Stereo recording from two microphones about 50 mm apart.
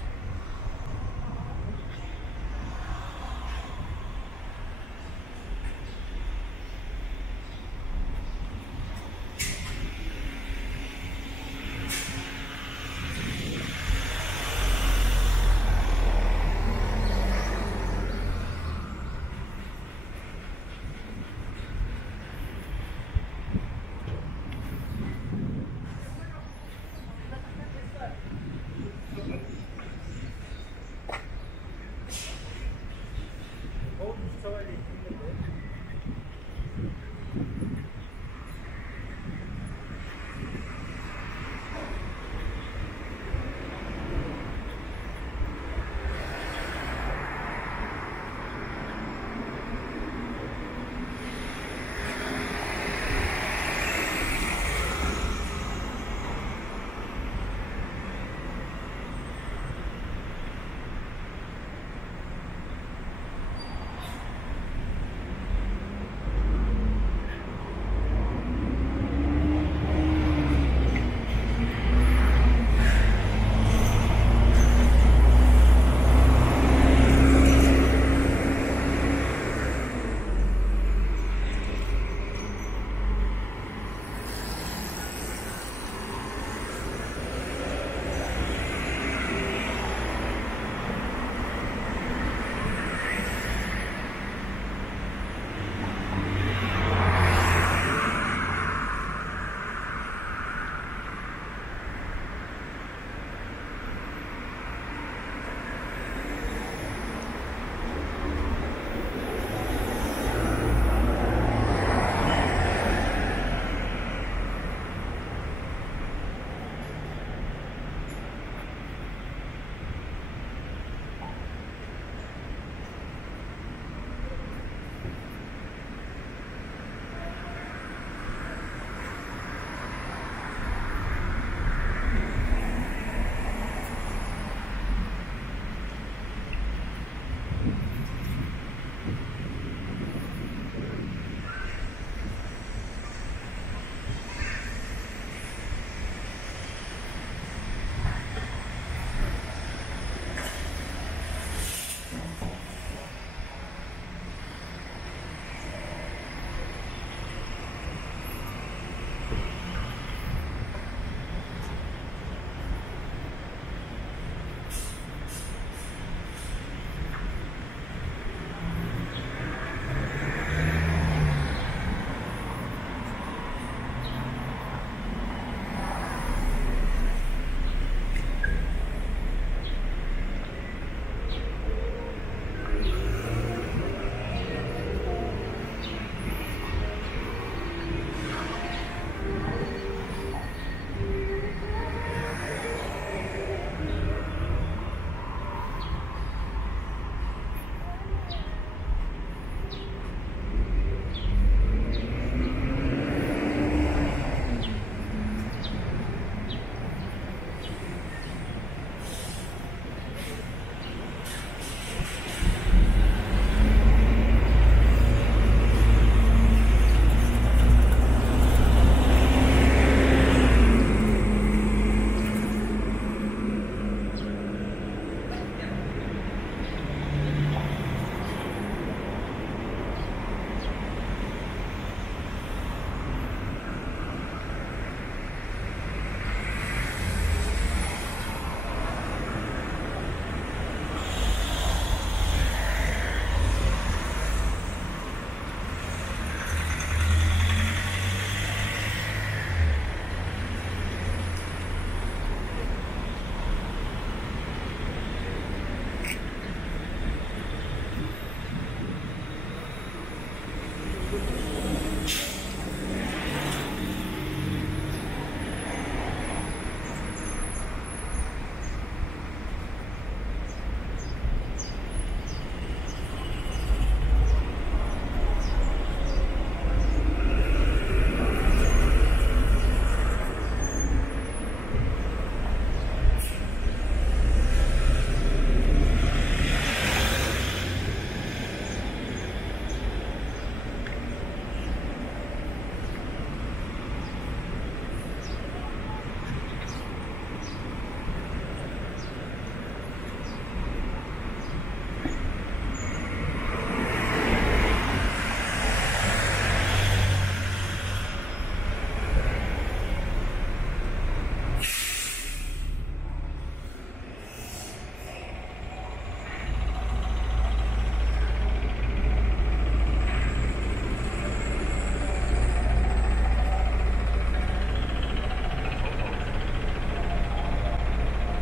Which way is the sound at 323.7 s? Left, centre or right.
Left.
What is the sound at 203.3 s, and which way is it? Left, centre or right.
Vehicle, left.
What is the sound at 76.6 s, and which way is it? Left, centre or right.
Vehicle, centre.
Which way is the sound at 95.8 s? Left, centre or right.
Right.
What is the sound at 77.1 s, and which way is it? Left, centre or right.
Vehicle, left.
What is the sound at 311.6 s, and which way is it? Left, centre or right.
Train, left.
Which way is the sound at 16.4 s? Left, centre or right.
Left.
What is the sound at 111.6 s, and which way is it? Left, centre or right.
Vehicle, left.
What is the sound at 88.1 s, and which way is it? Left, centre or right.
Vehicle, left.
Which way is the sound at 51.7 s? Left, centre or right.
Left.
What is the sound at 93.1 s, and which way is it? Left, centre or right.
Vehicle, left.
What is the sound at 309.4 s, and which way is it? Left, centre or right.
Vehicle, centre.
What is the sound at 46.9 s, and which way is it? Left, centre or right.
Vehicle, left.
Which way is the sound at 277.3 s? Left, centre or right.
Left.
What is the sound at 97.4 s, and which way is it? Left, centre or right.
Vehicle, left.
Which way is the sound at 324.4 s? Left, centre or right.
Left.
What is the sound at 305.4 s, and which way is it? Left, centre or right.
Vehicle, left.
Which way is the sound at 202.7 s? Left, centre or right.
Left.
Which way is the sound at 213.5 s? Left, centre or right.
Right.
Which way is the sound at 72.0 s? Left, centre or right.
Centre.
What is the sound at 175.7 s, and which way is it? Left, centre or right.
Vehicle, left.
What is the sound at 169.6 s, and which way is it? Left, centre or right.
Vehicle, centre.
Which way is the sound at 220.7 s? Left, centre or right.
Left.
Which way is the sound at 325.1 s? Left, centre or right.
Centre.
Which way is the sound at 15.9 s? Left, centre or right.
Centre.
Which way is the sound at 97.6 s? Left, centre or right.
Left.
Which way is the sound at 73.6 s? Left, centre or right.
Centre.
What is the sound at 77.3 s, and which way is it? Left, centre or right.
Vehicle, left.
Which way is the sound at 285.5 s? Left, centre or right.
Left.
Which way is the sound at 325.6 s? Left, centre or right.
Centre.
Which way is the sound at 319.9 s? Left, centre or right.
Left.